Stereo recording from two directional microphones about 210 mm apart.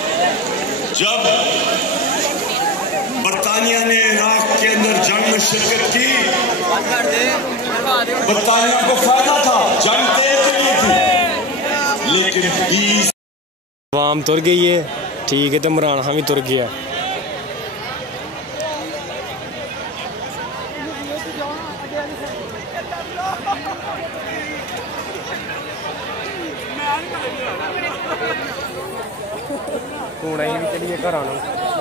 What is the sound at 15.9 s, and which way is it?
Speech, 25° right (ahead or behind).